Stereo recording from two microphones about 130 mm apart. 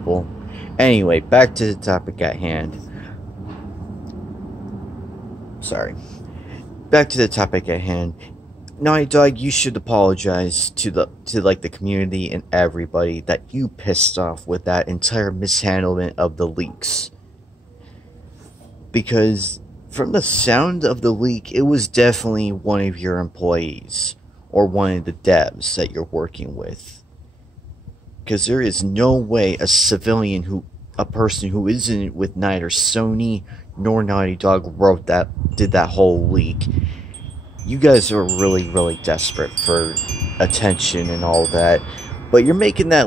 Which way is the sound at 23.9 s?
5° left (ahead or behind).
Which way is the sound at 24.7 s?
Centre (ahead or behind).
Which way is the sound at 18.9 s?
10° left (ahead or behind).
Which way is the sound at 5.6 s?
15° left (ahead or behind).